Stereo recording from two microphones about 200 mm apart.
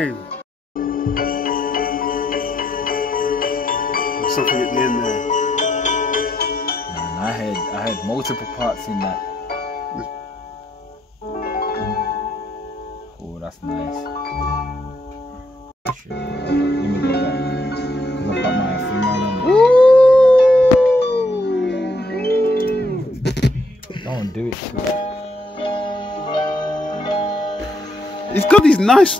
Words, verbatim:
Something at the end there. Man, I had I had multiple parts in that. Oh, that's nice. Shit, let me do that. Cause I've got my finger on it. Don't do it. It's got these nice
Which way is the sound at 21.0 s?
60° left (ahead or behind).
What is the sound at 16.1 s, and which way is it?
Music, 55° left (ahead or behind).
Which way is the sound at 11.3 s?
50° left (ahead or behind).